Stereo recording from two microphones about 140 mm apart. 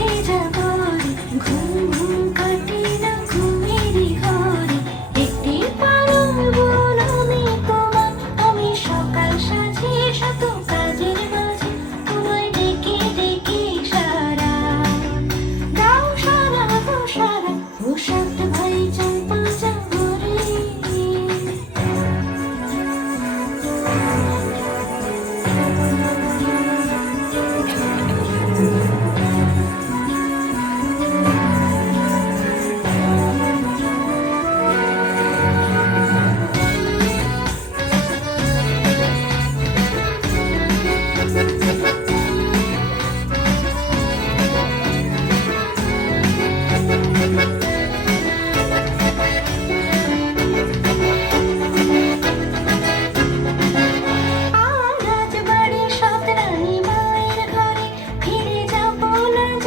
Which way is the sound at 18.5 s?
30° right (ahead or behind).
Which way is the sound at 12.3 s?
30° right (ahead or behind).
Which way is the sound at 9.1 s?
30° right (ahead or behind).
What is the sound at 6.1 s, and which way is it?
Music, 25° right (ahead or behind).